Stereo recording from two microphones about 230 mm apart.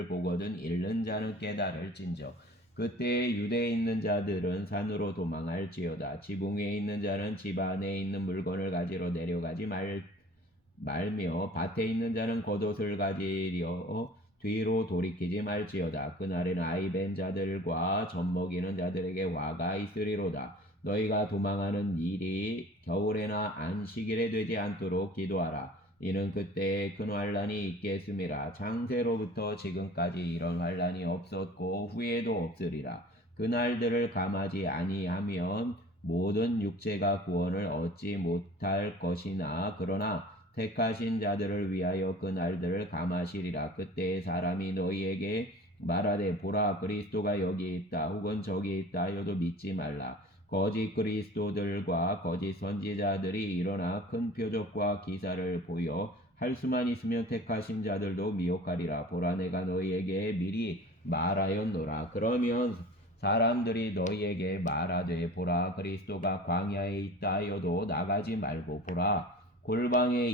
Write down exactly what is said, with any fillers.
보거든 잃는 자는 깨달을진저 그때 유대에 있는 자들은 산으로 도망할지어다. 지붕에 있는 자는 집 안에 있는 물건을 가지러 내려가지 말, 말며 밭에 있는 자는 겉옷을 가지려 뒤로 돌이키지 말지어다. 그날에는 아이 벤 자들과 젖먹이는 자들에게 화가 있으리로다. 너희가 도망하는 일이 겨울에나 안식일에 되지 않도록 기도하라. 이는 그때에 큰 환란이 있겠음이라. 창세로부터 지금까지 이런 환란이 없었고 후에도 없으리라. 그날들을 감하지 아니하면 모든 육체가 구원을 얻지 못할 것이나 그러나 택하신 자들을 위하여 그날들을 감하시리라. 그때에 사람이 너희에게 말하되 보라 그리스도가 여기 있다 혹은 저기 있다 하여도 믿지 말라. 거짓 그리스도들과 거짓 선지자들이 일어나 큰 표적과 기사를 보여 할 수만 있으면 택하신 자들도 미혹하리라. 보라 내가 너희에게 미리 말하였노라. 그러면 사람들이 너희에게 말하되 보라 그리스도가 광야에 있다 하여도 나가지 말고 보라 골방에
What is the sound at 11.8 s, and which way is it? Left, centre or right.
Speech, left.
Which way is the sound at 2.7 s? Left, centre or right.
Left.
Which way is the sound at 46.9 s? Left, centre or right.
Left.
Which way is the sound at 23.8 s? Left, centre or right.
Left.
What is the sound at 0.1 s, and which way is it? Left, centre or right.
Speech, left.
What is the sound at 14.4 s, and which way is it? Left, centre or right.
Speech, left.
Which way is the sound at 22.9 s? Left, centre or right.
Left.